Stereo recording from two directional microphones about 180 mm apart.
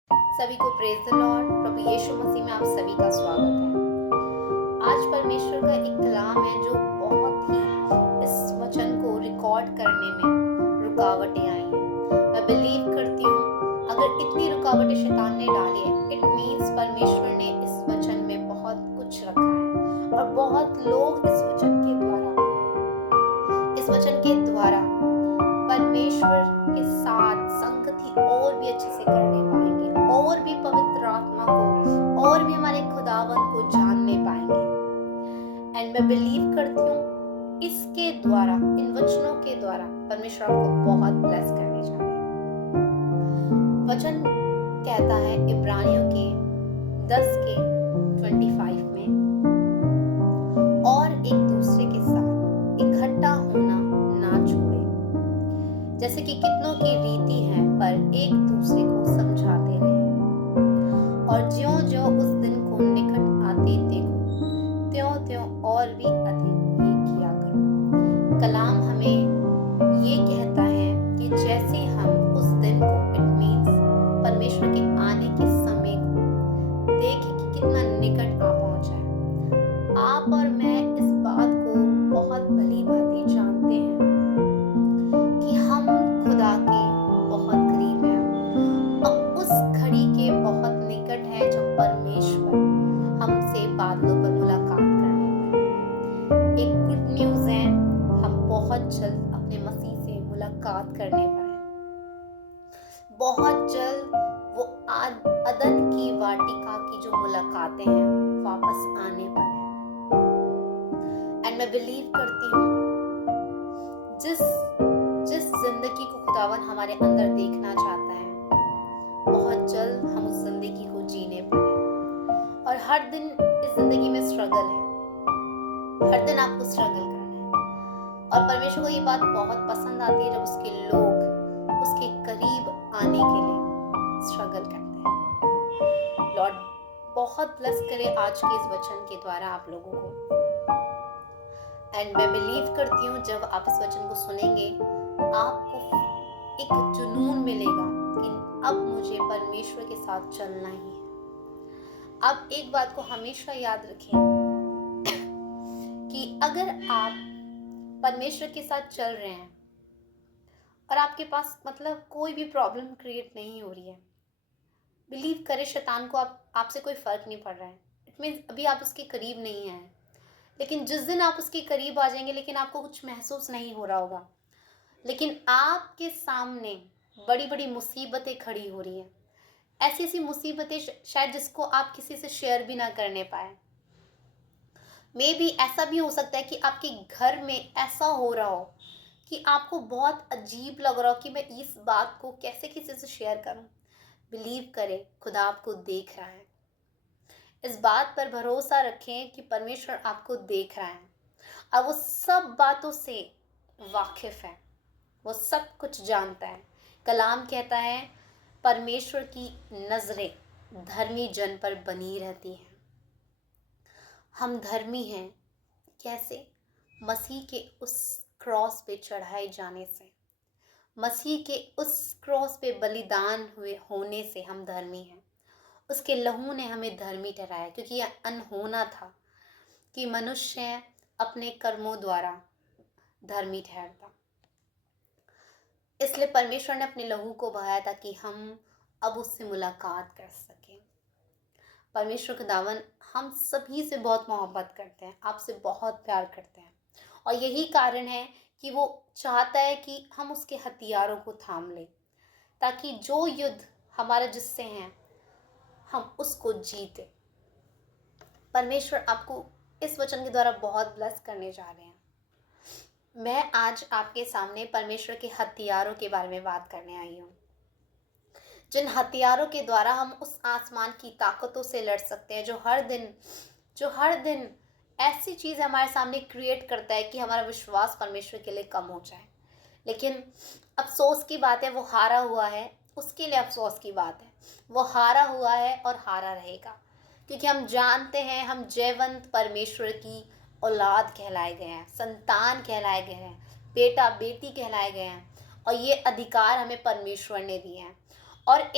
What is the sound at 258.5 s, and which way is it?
A woman's voice, 25° right (ahead or behind).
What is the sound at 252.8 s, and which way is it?
A woman's voice, 20° right (ahead or behind).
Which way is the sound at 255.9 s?
20° right (ahead or behind).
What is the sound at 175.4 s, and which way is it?
A woman's voice, 20° right (ahead or behind).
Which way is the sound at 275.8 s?
20° right (ahead or behind).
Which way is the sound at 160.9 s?
20° right (ahead or behind).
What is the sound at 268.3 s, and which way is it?
A woman's voice, 20° right (ahead or behind).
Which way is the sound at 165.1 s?
20° right (ahead or behind).